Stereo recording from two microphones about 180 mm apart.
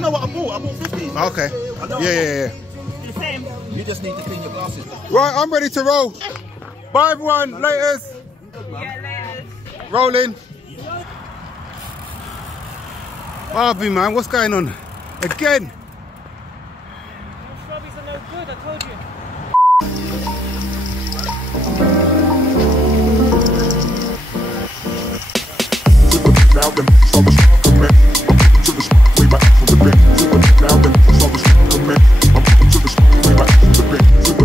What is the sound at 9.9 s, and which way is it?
A man's voice, 30° right (ahead or behind).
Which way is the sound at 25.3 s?
Centre (ahead or behind).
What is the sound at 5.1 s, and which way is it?
A man's voice, 5° left (ahead or behind).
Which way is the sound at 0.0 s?
Centre (ahead or behind).